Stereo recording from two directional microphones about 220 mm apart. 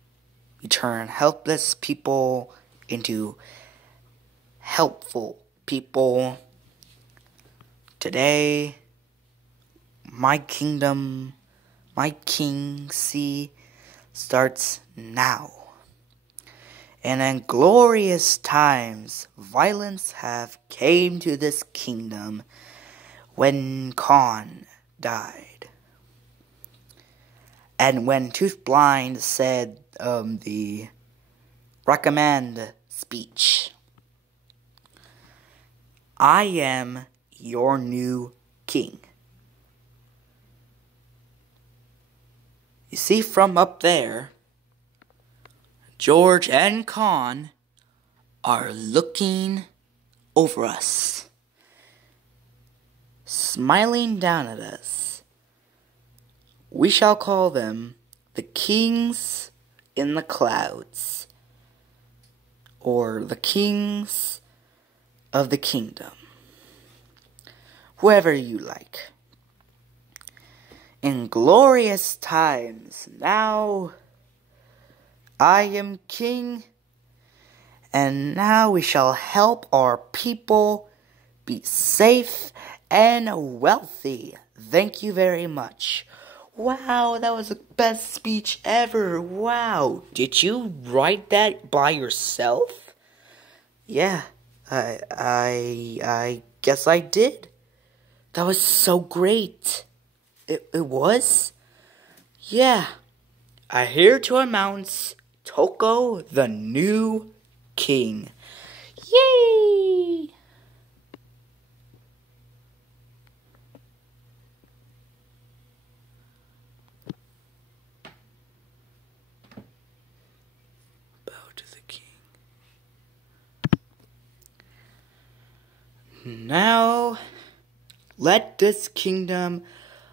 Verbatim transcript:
We turn helpless people into helpful people. Today, my kingdom, my kingcy starts now. And in glorious times, violence have came to this kingdom when Khan died. And when Toothblind said um, the recommend speech, I am your new king. You see from up there, George and Khan are looking over us, smiling down at us. We shall call them the kings in the clouds, or the kings of the kingdom, whoever you like. In glorious times now, I am king, and now we shall help our people be safe and wealthy. Thank you very much. Wow, that was the best speech ever. Wow, did you write that by yourself? Yeah, I, I, I guess I did. That was so great. It, it was? Yeah. I'm here to announce Toko, the new king. Yay! Bow to the king. Now, let this kingdom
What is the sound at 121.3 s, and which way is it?
Whispering, 15° right (ahead or behind).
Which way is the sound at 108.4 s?
5° right (ahead or behind).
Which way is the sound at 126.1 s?
10° right (ahead or behind).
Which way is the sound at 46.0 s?
20° right (ahead or behind).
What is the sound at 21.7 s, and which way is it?
Speech, 5° right (ahead or behind).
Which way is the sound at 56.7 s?
10° right (ahead or behind).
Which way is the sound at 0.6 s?
5° right (ahead or behind).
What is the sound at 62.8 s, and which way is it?
Speech, 15° right (ahead or behind).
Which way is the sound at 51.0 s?
5° right (ahead or behind).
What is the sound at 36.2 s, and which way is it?
Speech, 10° right (ahead or behind).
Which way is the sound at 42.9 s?
10° right (ahead or behind).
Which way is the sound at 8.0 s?
5° right (ahead or behind).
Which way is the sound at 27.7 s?
10° right (ahead or behind).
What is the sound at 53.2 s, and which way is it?
Speech, 10° right (ahead or behind).